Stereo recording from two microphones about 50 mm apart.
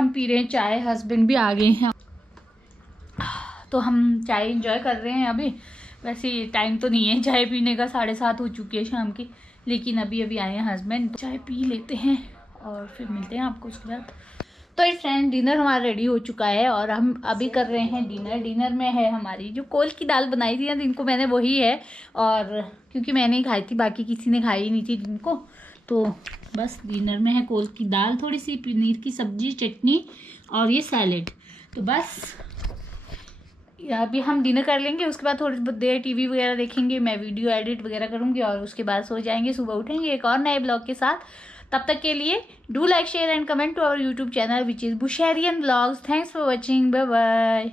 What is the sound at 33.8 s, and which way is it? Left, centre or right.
A woman's voice, centre.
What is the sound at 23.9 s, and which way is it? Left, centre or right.
A woman's voice, left.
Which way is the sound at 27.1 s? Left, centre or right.
Left.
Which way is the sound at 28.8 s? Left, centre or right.
Left.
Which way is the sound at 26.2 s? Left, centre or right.
Centre.